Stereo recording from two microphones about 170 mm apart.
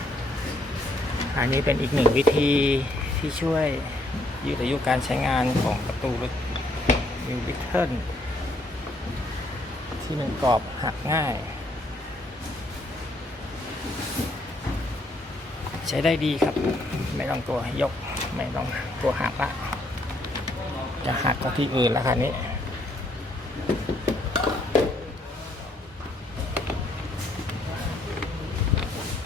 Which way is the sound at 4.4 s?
5° right (ahead or behind).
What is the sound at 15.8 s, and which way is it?
Speech, centre (ahead or behind).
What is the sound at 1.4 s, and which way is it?
Speech, 15° right (ahead or behind).